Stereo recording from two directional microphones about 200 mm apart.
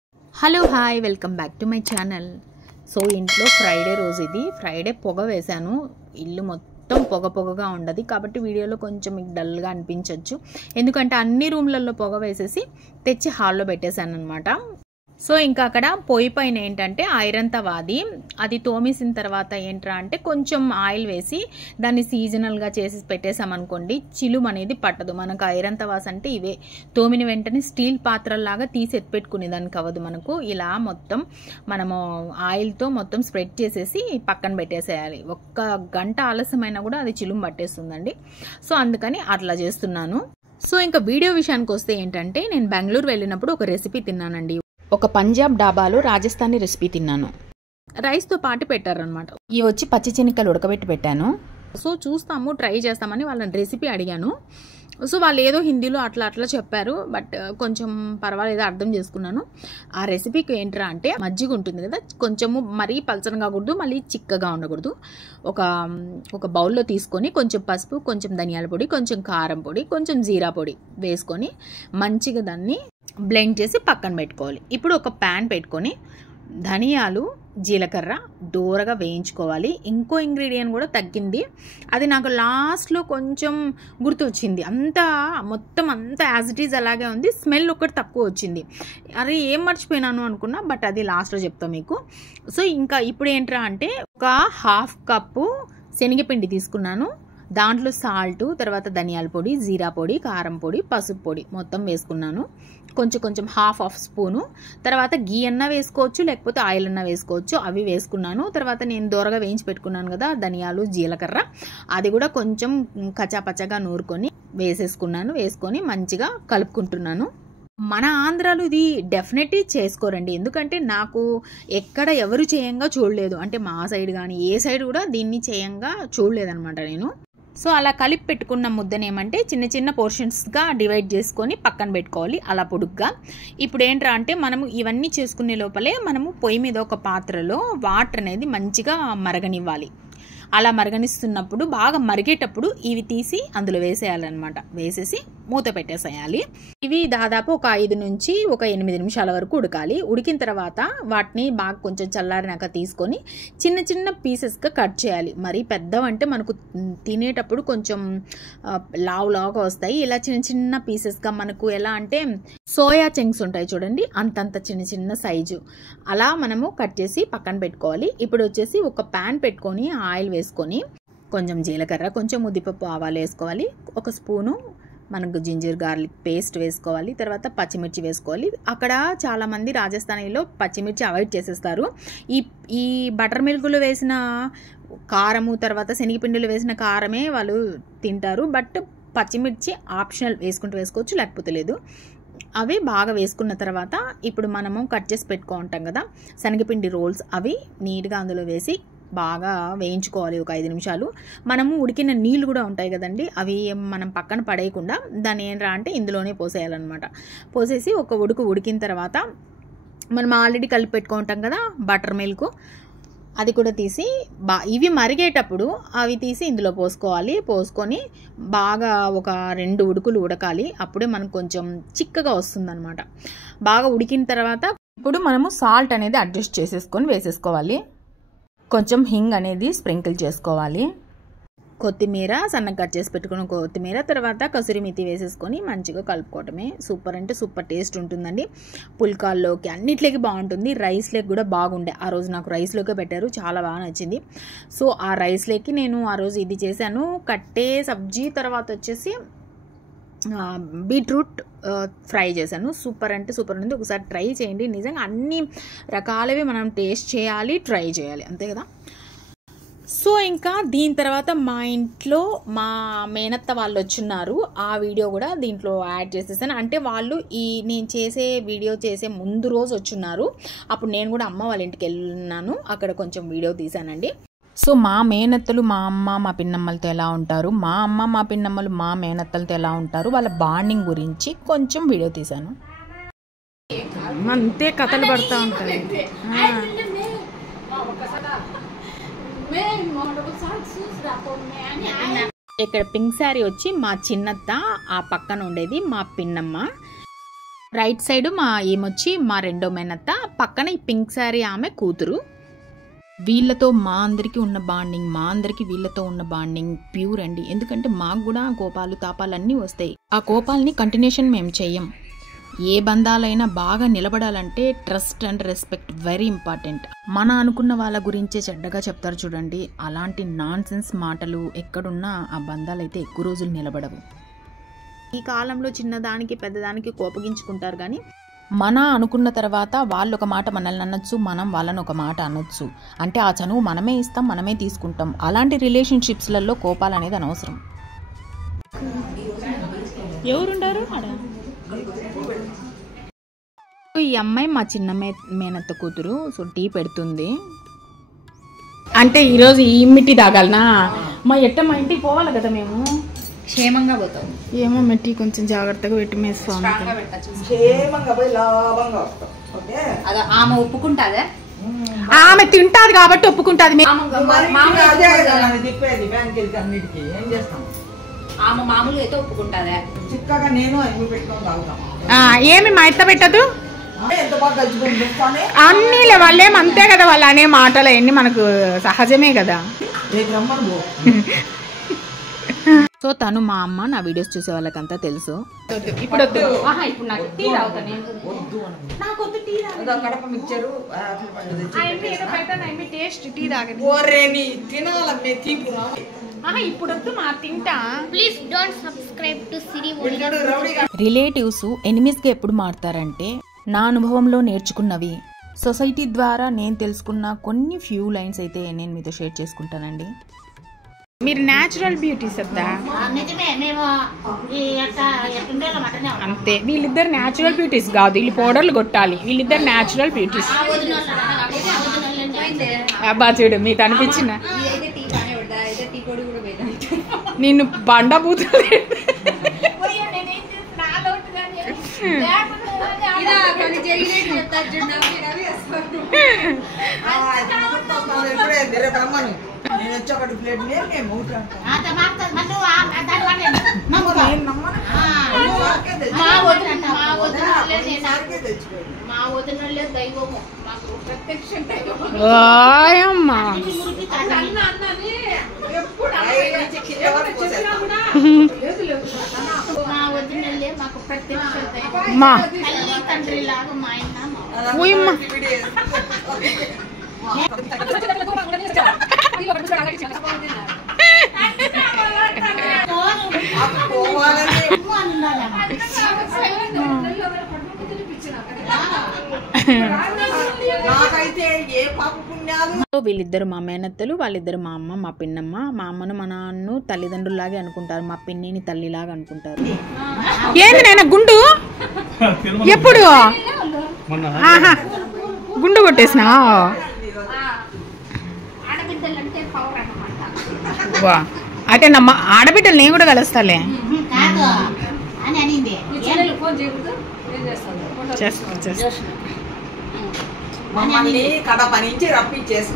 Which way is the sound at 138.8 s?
30° left (ahead or behind).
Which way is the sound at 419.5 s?
Centre (ahead or behind).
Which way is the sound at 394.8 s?
50° left (ahead or behind).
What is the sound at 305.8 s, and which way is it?
Speech, 35° right (ahead or behind).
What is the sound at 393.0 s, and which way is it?
A woman's voice, centre (ahead or behind).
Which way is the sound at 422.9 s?
5° right (ahead or behind).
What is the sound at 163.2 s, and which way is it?
A woman's voice, 5° right (ahead or behind).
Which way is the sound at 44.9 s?
20° right (ahead or behind).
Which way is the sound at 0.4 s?
15° right (ahead or behind).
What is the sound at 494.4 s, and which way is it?
A woman's voice, 10° left (ahead or behind).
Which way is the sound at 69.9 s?
5° right (ahead or behind).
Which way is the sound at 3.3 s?
Centre (ahead or behind).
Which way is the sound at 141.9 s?
30° left (ahead or behind).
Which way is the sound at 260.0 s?
Centre (ahead or behind).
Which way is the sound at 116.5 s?
15° right (ahead or behind).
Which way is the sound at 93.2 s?
5° right (ahead or behind).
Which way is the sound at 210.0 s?
10° right (ahead or behind).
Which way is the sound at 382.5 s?
10° left (ahead or behind).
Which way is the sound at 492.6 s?
10° left (ahead or behind).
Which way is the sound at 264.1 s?
5° right (ahead or behind).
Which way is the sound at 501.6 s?
10° left (ahead or behind).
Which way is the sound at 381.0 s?
15° left (ahead or behind).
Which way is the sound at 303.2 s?
25° right (ahead or behind).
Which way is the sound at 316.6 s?
Centre (ahead or behind).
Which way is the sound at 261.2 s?
Centre (ahead or behind).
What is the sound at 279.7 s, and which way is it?
Speech, 20° right (ahead or behind).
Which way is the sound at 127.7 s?
10° right (ahead or behind).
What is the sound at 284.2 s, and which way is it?
Speech, 15° left (ahead or behind).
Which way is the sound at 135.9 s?
10° right (ahead or behind).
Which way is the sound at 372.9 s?
10° left (ahead or behind).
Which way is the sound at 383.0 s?
10° right (ahead or behind).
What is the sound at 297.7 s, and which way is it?
A woman's voice, 5° right (ahead or behind).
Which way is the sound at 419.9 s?
Centre (ahead or behind).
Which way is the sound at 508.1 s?
5° left (ahead or behind).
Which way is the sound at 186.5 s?
10° right (ahead or behind).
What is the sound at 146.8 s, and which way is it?
A woman's voice, 10° right (ahead or behind).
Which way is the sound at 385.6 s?
5° left (ahead or behind).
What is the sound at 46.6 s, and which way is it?
A woman's voice, 20° right (ahead or behind).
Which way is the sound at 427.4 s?
5° left (ahead or behind).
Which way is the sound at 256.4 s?
10° right (ahead or behind).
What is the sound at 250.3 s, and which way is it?
A woman's voice, 10° right (ahead or behind).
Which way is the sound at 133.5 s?
30° left (ahead or behind).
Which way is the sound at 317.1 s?
20° right (ahead or behind).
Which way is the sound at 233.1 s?
10° right (ahead or behind).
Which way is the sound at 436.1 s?
5° left (ahead or behind).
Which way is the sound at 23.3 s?
5° right (ahead or behind).